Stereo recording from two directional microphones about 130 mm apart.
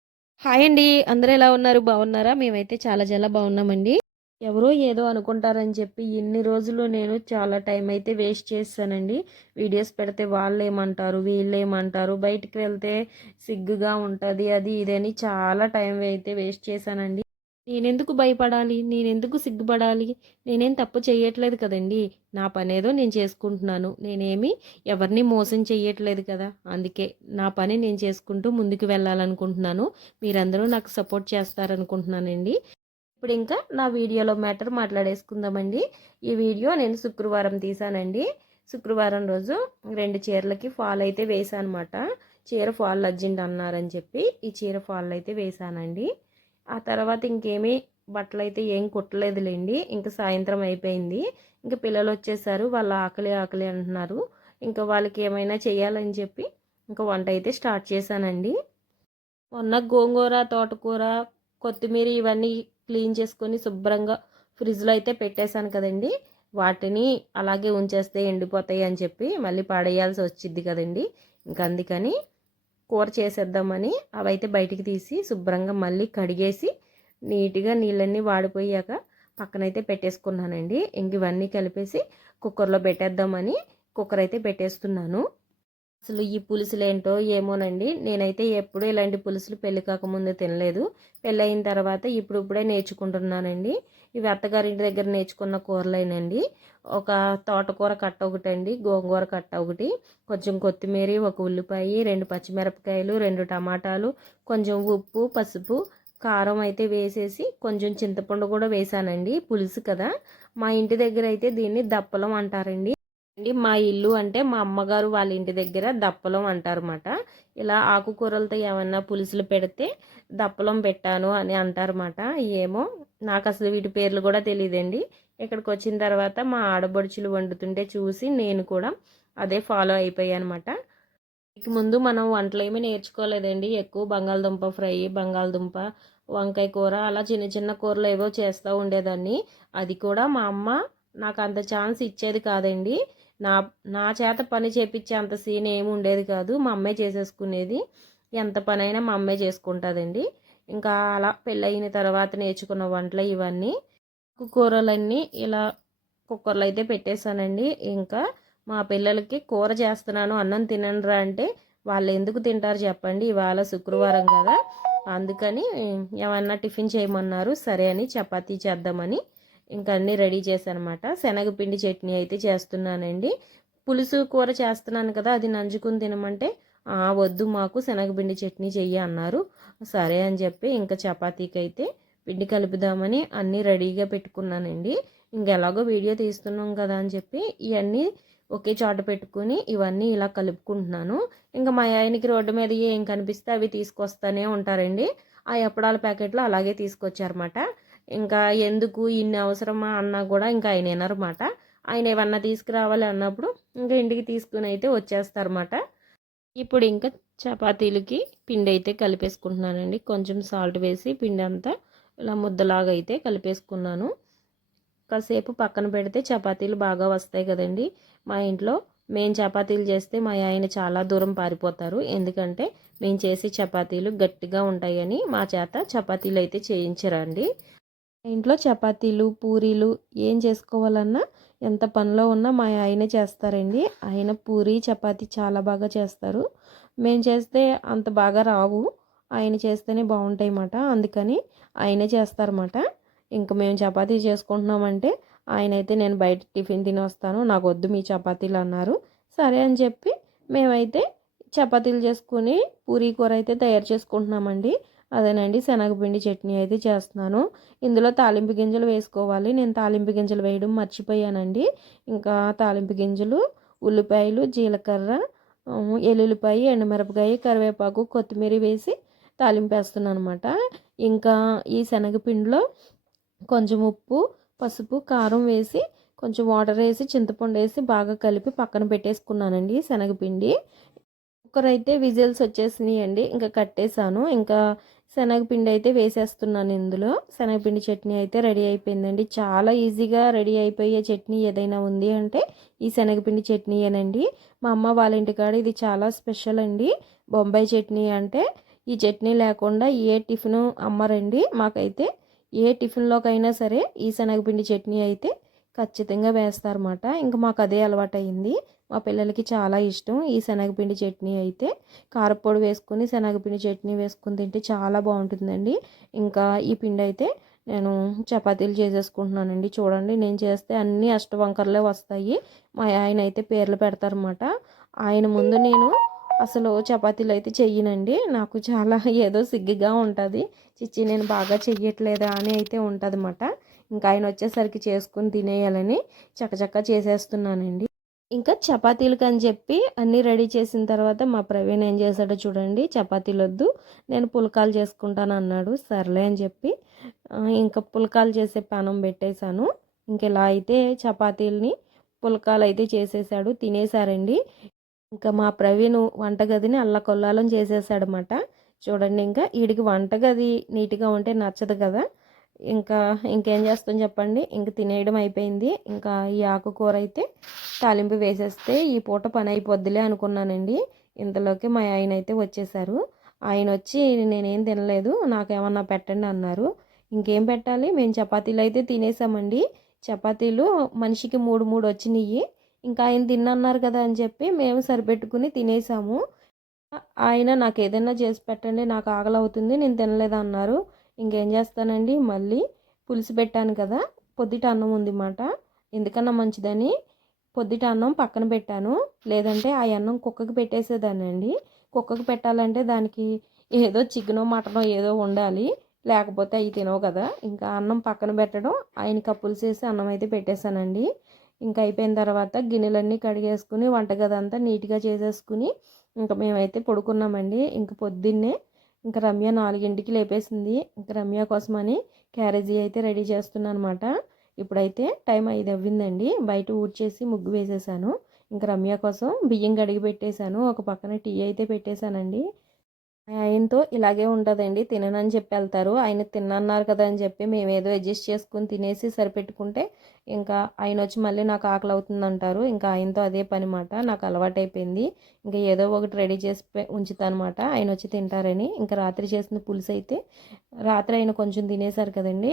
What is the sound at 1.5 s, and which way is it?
A woman's voice, 90° right.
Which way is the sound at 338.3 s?
60° right (ahead or behind).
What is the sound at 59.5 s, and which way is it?
Speech, 45° right (ahead or behind).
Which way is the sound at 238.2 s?
60° right (ahead or behind).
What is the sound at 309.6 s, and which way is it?
A woman's voice, 35° right (ahead or behind).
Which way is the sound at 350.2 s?
55° right (ahead or behind).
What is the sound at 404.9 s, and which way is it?
A woman's voice, 35° right (ahead or behind).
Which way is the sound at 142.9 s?
35° right (ahead or behind).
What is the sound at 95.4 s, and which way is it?
A woman's voice, 25° right (ahead or behind).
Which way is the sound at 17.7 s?
65° right (ahead or behind).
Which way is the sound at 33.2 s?
30° right (ahead or behind).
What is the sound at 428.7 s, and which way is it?
Speech, 35° right (ahead or behind).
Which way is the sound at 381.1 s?
35° right (ahead or behind).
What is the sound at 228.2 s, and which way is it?
Speech, 60° right (ahead or behind).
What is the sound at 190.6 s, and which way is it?
A woman's voice, 30° right (ahead or behind).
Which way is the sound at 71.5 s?
25° right (ahead or behind).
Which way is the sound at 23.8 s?
60° right (ahead or behind).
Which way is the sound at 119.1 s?
40° right (ahead or behind).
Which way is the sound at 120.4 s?
30° right (ahead or behind).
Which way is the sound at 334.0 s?
25° right (ahead or behind).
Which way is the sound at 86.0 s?
35° right (ahead or behind).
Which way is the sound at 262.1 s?
50° right (ahead or behind).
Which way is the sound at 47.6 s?
20° right (ahead or behind).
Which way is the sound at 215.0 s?
35° right (ahead or behind).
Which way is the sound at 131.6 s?
35° right (ahead or behind).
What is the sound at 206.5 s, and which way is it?
Speech, 70° right (ahead or behind).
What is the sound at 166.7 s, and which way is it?
A woman's voice, 30° right (ahead or behind).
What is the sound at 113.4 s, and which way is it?
A woman's voice, 35° right (ahead or behind).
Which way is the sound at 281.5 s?
60° right (ahead or behind).